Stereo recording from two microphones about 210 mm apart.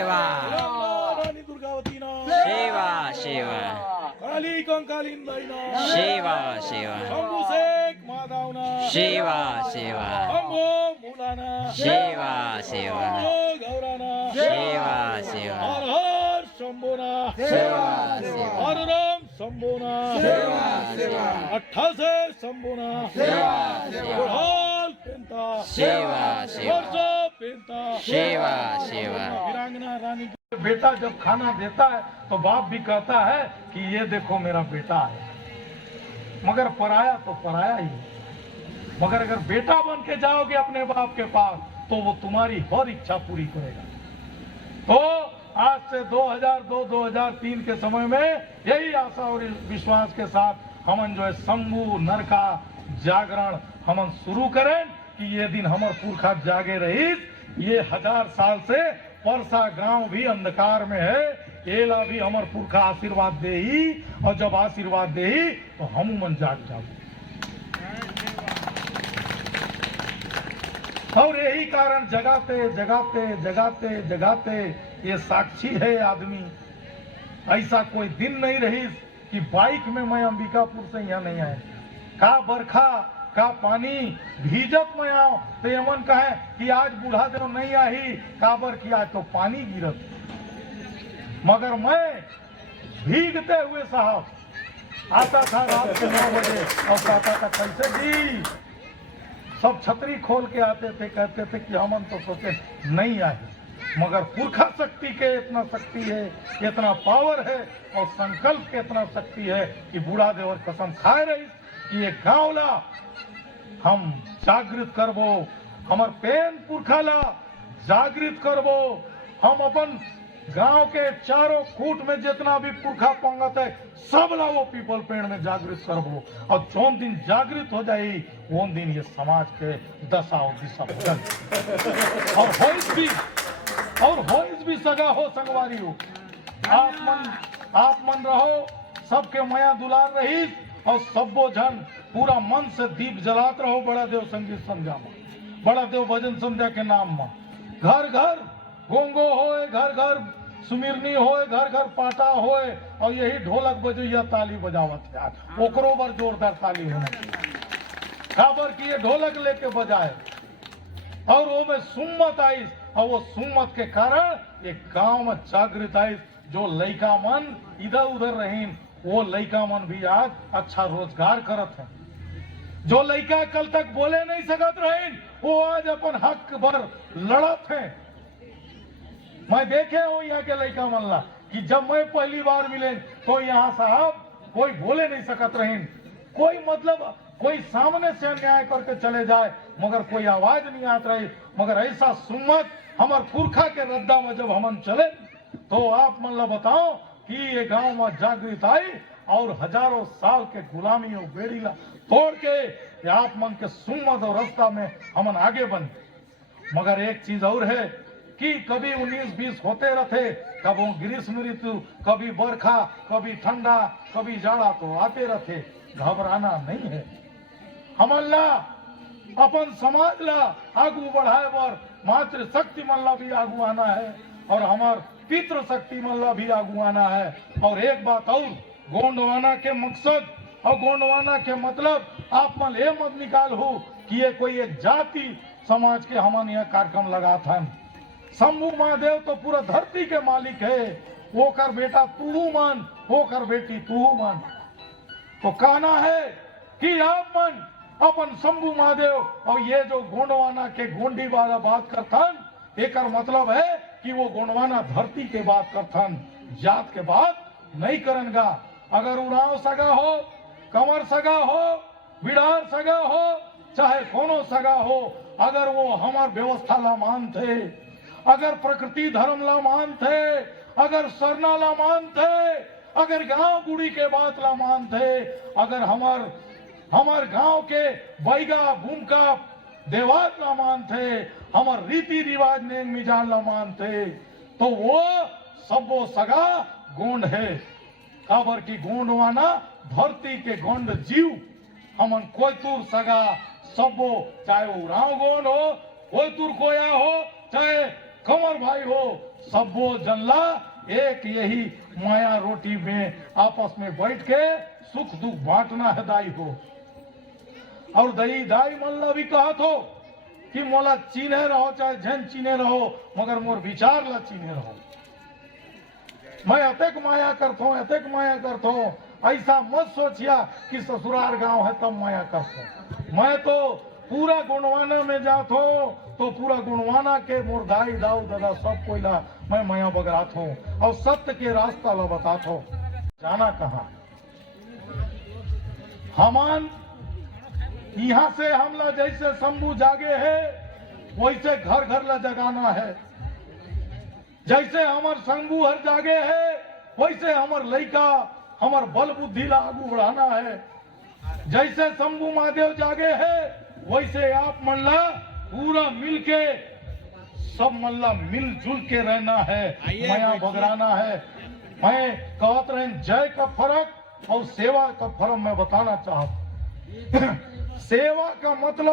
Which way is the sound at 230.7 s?
20° right (ahead or behind).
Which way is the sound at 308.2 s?
20° right (ahead or behind).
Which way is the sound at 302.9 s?
20° right (ahead or behind).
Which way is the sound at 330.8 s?
20° right (ahead or behind).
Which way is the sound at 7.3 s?
10° left (ahead or behind).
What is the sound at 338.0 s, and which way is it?
A man's voice, 20° right (ahead or behind).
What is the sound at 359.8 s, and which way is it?
A man's voice, 55° right (ahead or behind).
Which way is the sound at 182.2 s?
20° right (ahead or behind).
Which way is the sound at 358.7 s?
20° right (ahead or behind).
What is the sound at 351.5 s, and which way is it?
Speech, 20° right (ahead or behind).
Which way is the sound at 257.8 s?
20° right (ahead or behind).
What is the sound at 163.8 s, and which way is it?
A man's voice, 20° right (ahead or behind).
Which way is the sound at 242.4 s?
20° right (ahead or behind).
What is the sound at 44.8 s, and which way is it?
Speech, 55° right (ahead or behind).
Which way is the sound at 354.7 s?
20° right (ahead or behind).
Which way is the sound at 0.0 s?
10° right (ahead or behind).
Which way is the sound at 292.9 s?
20° right (ahead or behind).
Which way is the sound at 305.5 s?
20° right (ahead or behind).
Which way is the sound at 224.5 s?
20° right (ahead or behind).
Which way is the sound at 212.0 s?
20° right (ahead or behind).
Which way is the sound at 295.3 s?
20° right (ahead or behind).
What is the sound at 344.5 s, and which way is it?
A man's voice, 20° right (ahead or behind).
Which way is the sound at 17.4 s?
15° right (ahead or behind).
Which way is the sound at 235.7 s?
20° right (ahead or behind).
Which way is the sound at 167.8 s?
20° right (ahead or behind).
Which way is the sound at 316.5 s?
20° right (ahead or behind).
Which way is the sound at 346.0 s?
20° right (ahead or behind).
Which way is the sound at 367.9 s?
15° right (ahead or behind).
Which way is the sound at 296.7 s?
20° right (ahead or behind).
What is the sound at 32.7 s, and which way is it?
A man's voice, 55° right (ahead or behind).